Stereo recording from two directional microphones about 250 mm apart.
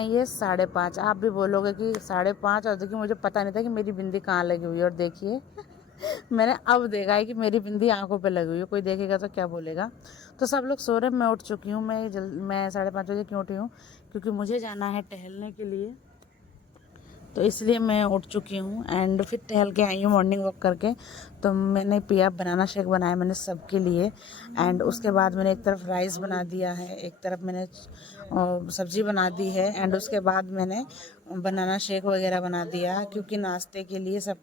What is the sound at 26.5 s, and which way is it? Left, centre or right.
Speech, left.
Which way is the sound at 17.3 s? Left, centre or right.
Left.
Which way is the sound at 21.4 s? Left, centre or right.
Centre.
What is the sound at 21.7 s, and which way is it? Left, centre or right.
Speech, left.